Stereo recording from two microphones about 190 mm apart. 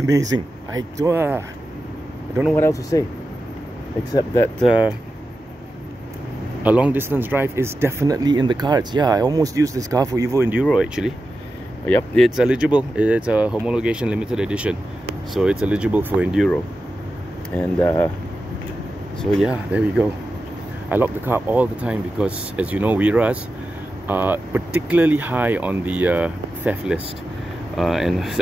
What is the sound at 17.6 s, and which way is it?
Speech, 10° left (ahead or behind).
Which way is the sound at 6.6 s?
10° right (ahead or behind).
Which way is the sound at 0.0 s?
15° right (ahead or behind).